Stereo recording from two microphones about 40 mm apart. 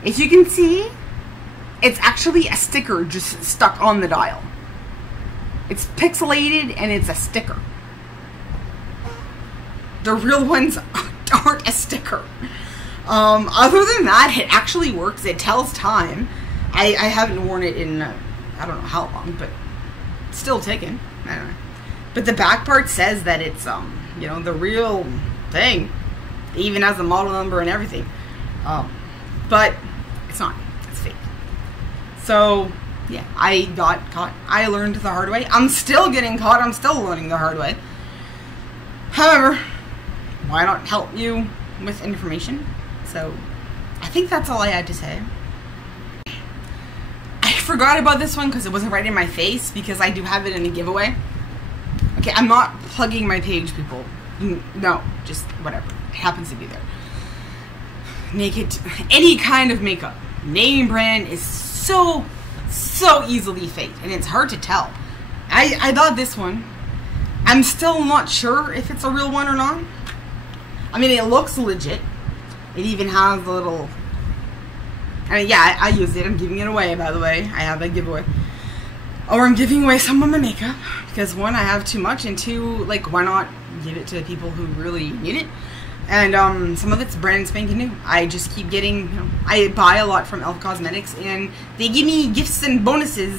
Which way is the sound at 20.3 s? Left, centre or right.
Centre.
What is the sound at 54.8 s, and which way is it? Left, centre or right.
A woman's voice, centre.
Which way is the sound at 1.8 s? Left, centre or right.
Centre.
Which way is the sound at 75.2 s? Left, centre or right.
Centre.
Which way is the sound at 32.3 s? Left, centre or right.
Centre.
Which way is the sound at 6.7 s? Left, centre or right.
Right.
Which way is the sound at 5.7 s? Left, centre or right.
Right.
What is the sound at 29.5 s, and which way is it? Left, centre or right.
Speech, centre.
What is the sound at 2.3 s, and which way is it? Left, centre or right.
A woman's voice, centre.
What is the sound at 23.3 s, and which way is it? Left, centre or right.
A woman's voice, centre.